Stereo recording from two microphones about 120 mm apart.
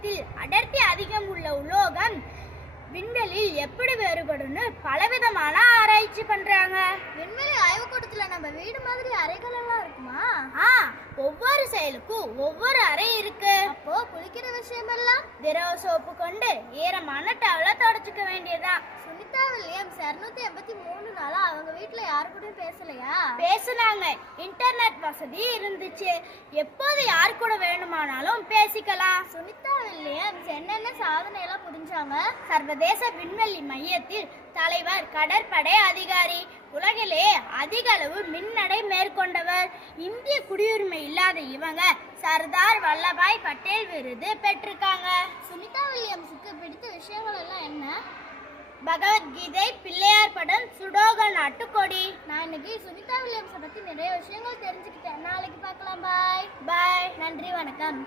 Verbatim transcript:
அடர்த்தி அதிகம் உள்ள உலோகம் விண்வெளியில் எப்படி வேறுபடும்னு பலவிதமான ஆராய்ச்சி பண்றாங்க. விண்வெளி ஆய்வுக்கூடத்துல நம்ம வீடு மாதிரி அறைகள் எல்லாம் இருக்குமா? ஆ, ஒவ்வொரு செயலுக்கும் ஒவ்வொரு அறை இருக்கு. அப்போ குளிக்கிற விஷயம் எல்லாம் திரவ சோப்பு கொண்டு ஈரமான டவலை தொடச்சுக்க வேண்டியதான். சுனிதா வில்லியம்ஸ் இருநூத்தி எண்பத்தி மூணு நாளா அவங்க வீட்டுல யாரு கூடயும் பேசலையா? பேசுனாங்க. இன்டர்நெட் வசதி இருந்துச்சு. எப்போது யாரு கூட வேணுமானாலும் பேசிக்கலாம். சுனிதா வில்லியம்ஸ் என்னென்ன சாதனை எல்லாம் புரிஞ்சாங்க? சர்வதேச விண்வெளி மையத்தில் தலைவர், கடற்படை அதிகாரி, உலகிலே அதிக அளவு மின்னடை மேற்கொண்டவர். இந்திய குடியுரிமை இல்லாத இவங்க சர்தார் வல்லபாய் பட்டேல் விருது பெற்றிருக்காங்க. சுனிதா வில்லியம்ஸுக்கு பிடித்த விஷயங்கள் எல்லாம் என்ன? பகவத்கீதை, பிள்ளையார் படம், சுடோக நாட்டுக்கொடி. நான் இன்னைக்கு சுனிதா வில்லியம்ஸை பத்தி நிறைய விஷயங்கள் தெரிஞ்சுக்கிட்டேன். நாளைக்கு பார்க்கலாம். பாய் பாய். நன்றி, வணக்கம்.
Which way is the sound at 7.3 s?
35° left (ahead or behind).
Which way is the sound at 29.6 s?
30° left (ahead or behind).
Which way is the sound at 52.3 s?
30° left (ahead or behind).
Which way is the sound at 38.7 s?
15° right (ahead or behind).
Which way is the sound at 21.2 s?
35° left (ahead or behind).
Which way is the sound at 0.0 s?
15° right (ahead or behind).